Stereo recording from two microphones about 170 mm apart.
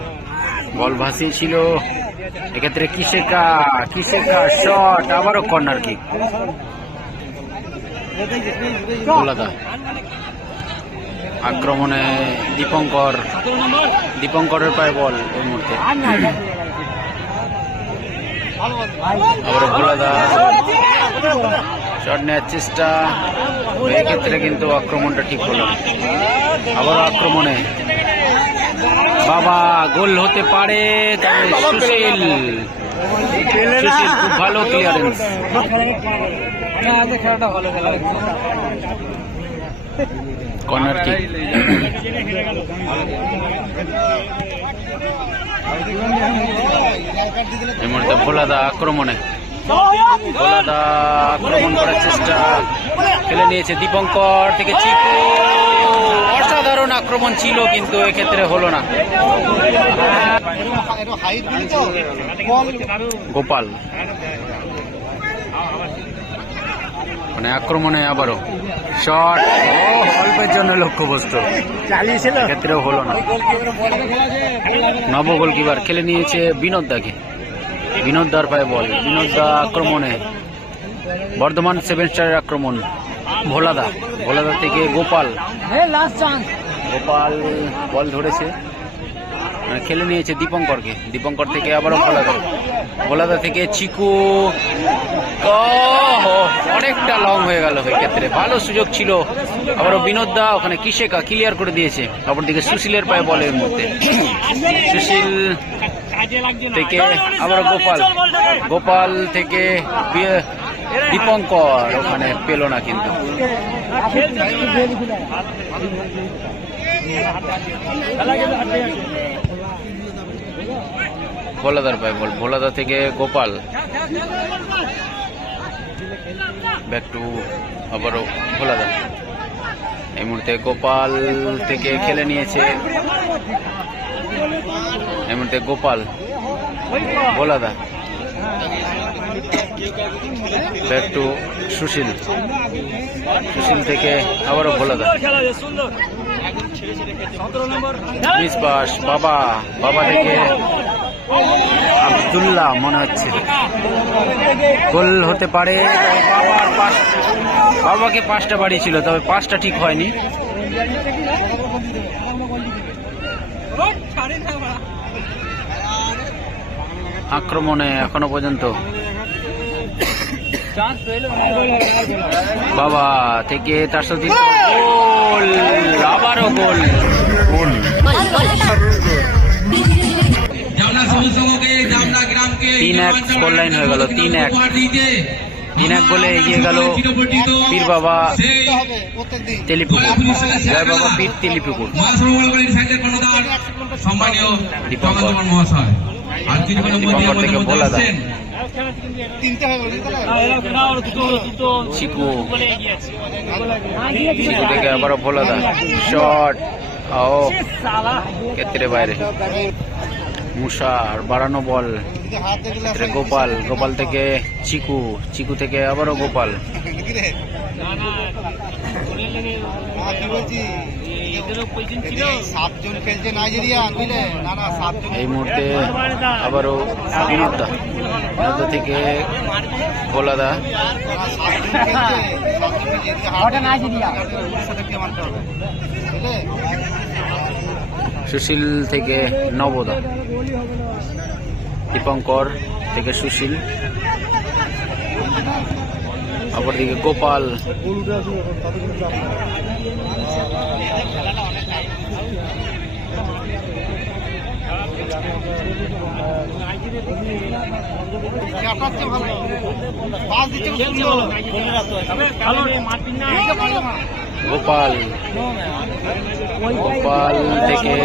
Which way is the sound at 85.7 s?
15° right (ahead or behind).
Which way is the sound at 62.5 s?
55° left (ahead or behind).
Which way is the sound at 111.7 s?
Centre (ahead or behind).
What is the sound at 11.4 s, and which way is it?
A man's voice, centre (ahead or behind).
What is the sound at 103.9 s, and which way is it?
Speech, 60° left (ahead or behind).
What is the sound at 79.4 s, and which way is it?
Speech, 5° left (ahead or behind).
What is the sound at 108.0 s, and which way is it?
A man's voice, 25° left (ahead or behind).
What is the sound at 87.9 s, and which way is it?
Speech, 15° right (ahead or behind).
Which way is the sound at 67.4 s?
20° left (ahead or behind).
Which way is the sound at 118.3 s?
25° left (ahead or behind).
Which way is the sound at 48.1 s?
Centre (ahead or behind).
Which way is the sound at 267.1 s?
Centre (ahead or behind).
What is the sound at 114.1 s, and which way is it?
Speech, 25° left (ahead or behind).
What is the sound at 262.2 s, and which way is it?
A man's voice, 25° left (ahead or behind).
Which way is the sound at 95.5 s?
Centre (ahead or behind).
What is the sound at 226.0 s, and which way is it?
A man's voice, 5° left (ahead or behind).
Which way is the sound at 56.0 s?
Centre (ahead or behind).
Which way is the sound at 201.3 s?
35° left (ahead or behind).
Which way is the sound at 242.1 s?
10° left (ahead or behind).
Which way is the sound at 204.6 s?
10° left (ahead or behind).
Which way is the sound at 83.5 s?
15° left (ahead or behind).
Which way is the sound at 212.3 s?
60° left (ahead or behind).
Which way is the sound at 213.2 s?
Centre (ahead or behind).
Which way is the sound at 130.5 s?
5° left (ahead or behind).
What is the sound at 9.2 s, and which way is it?
A man's voice, centre (ahead or behind).